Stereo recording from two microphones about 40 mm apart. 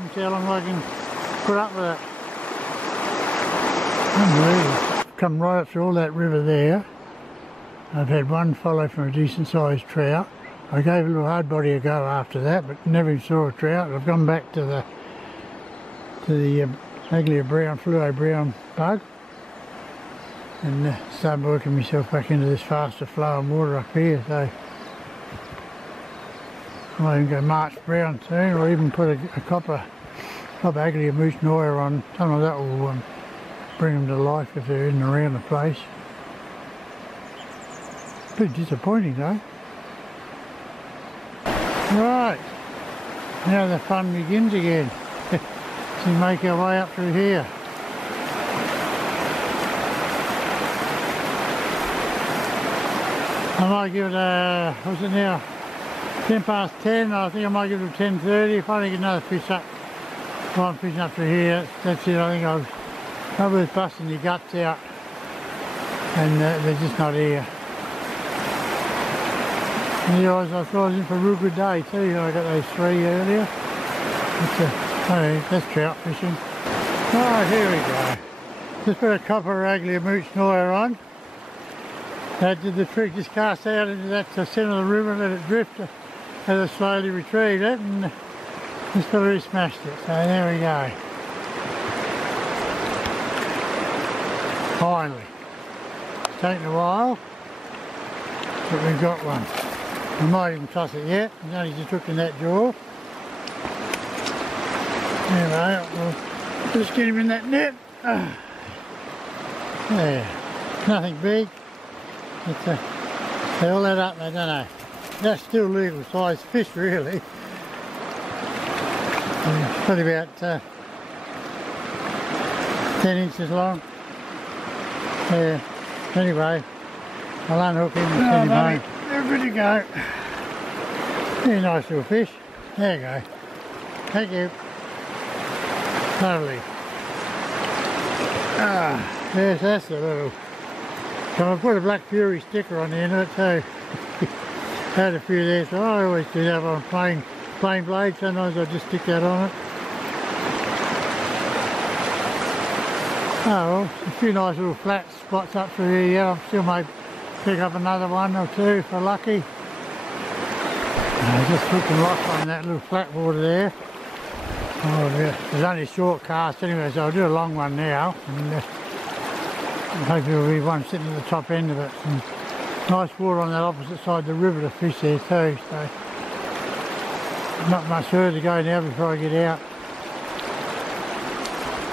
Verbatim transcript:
See how long I can put up with it. Unbelievable. Come right up through all that river there. I've had one follow from a decent sized trout. I gave a little hard body a go after that, but never saw a trout. I've gone back to the to the uh, Maglia brown, fluo brown bug, and uh, started working myself back into this faster flowing water up here. So I might even go March brown soon, or even put a, a copper, copper Aglia moose noir on. Something like that will um, bring them to life if they're in and around the place. A bit disappointing though. Right, now the fun begins again. So we make our way up through here. I might give it a, what's it now, ten past ten. I think I might give it a ten thirty. If I don't get another fish up while I'm fishing up through here, that's it. I think I'll, not worth busting your guts out, and uh, they're just not here. And yeah, I, was, I thought I was in for a real good day too. You know, I got those three earlier. That's, a, oh, that's trout fishing. Oh, here we go. Just put a copper Aglia mooch noir on. That did the trick. Just cast out into that centre of the river and let it drift as I slowly retrieved it, and just really smashed it. So there we go. Finally. It's taken a while, but we've got one. I might even toss it yet. It's only just hooked in that jaw. Anyway, we'll just get him in that net. There. Nothing big. It's a, they all add up, they don't know. That's still legal size fish, really. It's probably about uh, ten inches long. Yeah. Anyway, I'll unhook him and send him home. They're good to go. Very nice little fish. There you go. Thank you. Totally. Ah, yes, that's the little. So I put a Black Fury sticker on the end of it too. Had a few there, so I always do that on plain, plain blade. Sometimes I just stick that on it. Oh well, a few nice little flat spots up through here. Yeah, I still may pick up another one or two if I'm lucky. I just hook and lock on that little flat water there. Oh yeah, there's only a short cast anyway, so I'll do a long one now. And, uh, hopefully there'll be one sitting at the top end of it. And nice water on that opposite side of the river to fish there too, so not much further to go now before I get out.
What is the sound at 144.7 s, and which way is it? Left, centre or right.
Speech, centre.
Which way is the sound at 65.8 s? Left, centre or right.
Centre.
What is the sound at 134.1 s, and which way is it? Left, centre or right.
Speech, centre.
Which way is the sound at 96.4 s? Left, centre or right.
Centre.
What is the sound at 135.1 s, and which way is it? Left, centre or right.
Waves, centre.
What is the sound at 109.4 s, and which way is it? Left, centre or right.
Waves, centre.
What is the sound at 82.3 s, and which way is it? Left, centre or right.
Speech, centre.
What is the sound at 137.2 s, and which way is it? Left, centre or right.
Waves, centre.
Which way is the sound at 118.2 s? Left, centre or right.
Centre.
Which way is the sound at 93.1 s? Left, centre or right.
Centre.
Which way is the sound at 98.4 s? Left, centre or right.
Centre.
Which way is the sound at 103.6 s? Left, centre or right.
Centre.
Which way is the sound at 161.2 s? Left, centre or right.
Centre.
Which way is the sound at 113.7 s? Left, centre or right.
Centre.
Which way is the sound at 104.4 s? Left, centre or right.
Centre.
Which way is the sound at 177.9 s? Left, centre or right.
Centre.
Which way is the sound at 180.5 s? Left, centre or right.
Centre.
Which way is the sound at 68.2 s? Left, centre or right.
Centre.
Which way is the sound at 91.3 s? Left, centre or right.
Centre.